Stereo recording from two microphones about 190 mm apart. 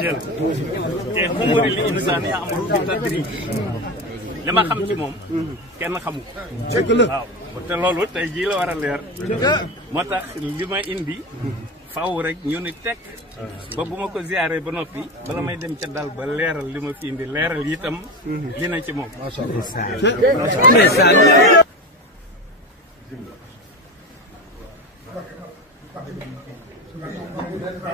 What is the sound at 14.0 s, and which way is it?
A man's voice, 5° right (ahead or behind).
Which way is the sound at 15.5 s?
20° right (ahead or behind).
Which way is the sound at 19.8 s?
45° left (ahead or behind).